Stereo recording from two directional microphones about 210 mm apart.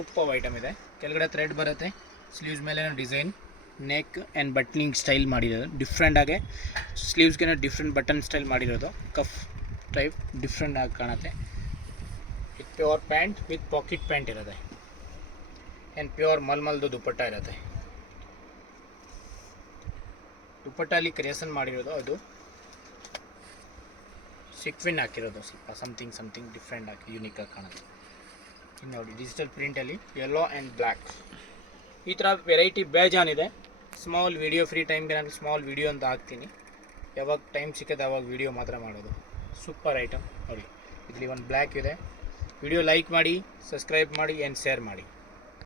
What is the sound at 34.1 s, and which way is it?
Speech, 45° left (ahead or behind).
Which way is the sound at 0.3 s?
50° left (ahead or behind).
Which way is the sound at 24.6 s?
50° left (ahead or behind).